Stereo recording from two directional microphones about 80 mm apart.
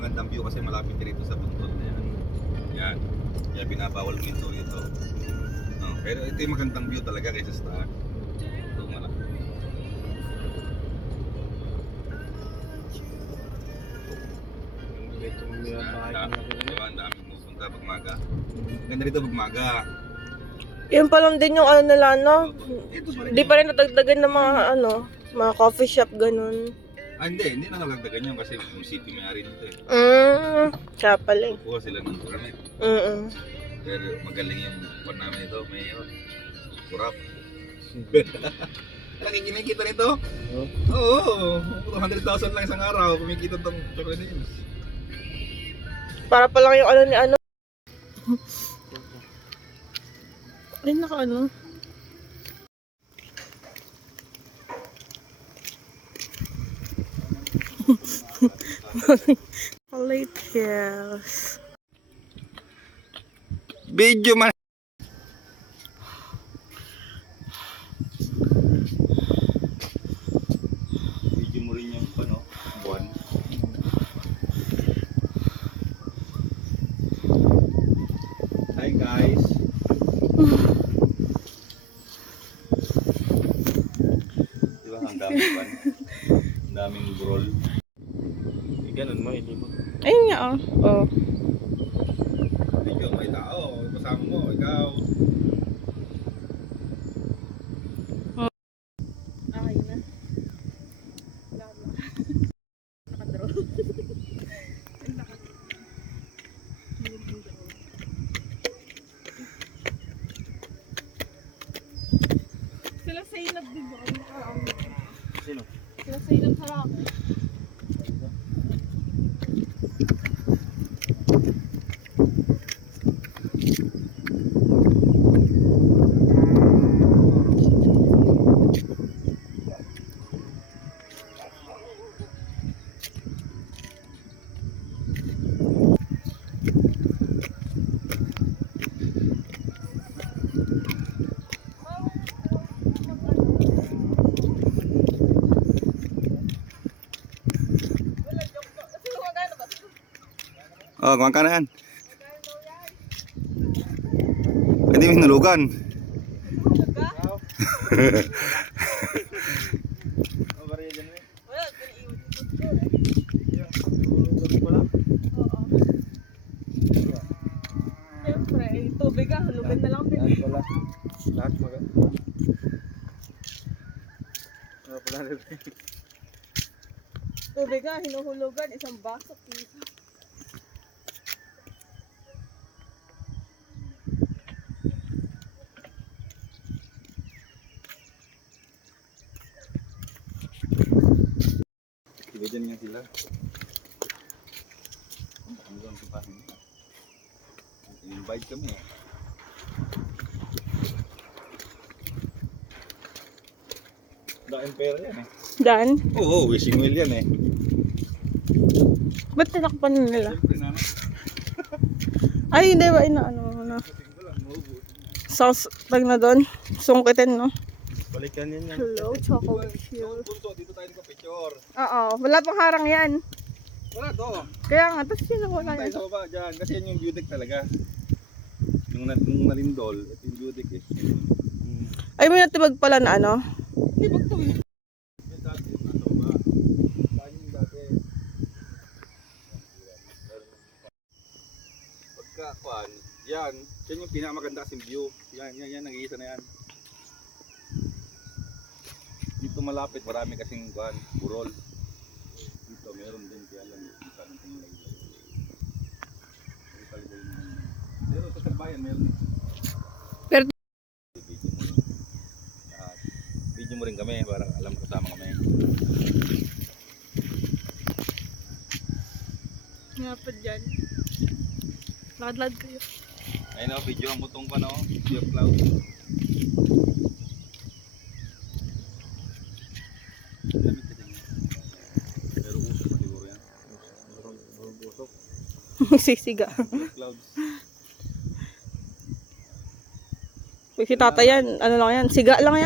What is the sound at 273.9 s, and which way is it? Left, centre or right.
Speech, left.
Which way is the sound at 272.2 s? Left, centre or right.
Right.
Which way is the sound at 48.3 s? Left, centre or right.
Centre.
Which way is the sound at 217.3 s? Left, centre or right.
Centre.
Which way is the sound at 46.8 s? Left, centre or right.
Left.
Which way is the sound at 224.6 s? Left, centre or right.
Left.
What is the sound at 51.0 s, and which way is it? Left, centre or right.
Speech, centre.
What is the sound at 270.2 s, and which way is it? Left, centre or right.
Speech, right.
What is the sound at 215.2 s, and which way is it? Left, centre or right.
Speech, centre.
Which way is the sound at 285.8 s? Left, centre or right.
Left.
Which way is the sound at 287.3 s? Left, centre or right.
Centre.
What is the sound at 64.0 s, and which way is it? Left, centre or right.
Speech, centre.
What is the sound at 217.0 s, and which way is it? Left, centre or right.
Speech, centre.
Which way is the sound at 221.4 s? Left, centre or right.
Left.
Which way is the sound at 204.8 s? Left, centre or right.
Left.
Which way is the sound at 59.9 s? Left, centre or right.
Right.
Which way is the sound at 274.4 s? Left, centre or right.
Left.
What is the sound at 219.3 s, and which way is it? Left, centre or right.
Speech, centre.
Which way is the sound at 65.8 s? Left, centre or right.
Right.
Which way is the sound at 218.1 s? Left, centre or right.
Right.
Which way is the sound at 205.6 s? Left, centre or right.
Centre.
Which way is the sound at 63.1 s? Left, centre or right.
Left.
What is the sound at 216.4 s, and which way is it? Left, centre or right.
Speech, left.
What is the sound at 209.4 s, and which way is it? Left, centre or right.
Speech, centre.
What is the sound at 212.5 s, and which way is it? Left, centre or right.
Speech, centre.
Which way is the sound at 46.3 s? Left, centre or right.
Centre.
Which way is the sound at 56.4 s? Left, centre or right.
Right.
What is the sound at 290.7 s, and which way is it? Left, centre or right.
Speech, centre.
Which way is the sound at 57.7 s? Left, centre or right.
Centre.